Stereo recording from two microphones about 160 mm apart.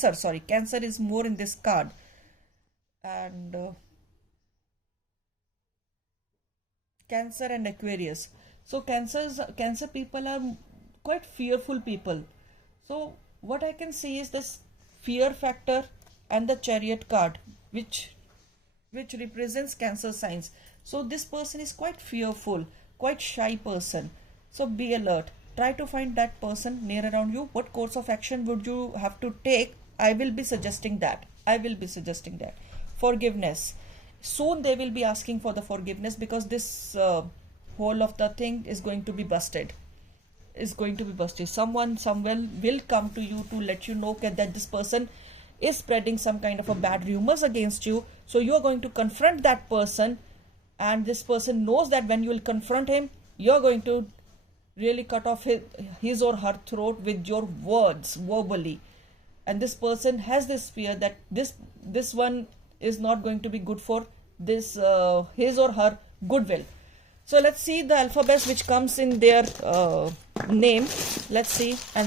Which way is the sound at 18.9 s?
60° right (ahead or behind).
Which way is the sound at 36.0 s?
50° right (ahead or behind).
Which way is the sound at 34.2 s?
45° right (ahead or behind).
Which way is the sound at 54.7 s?
40° right (ahead or behind).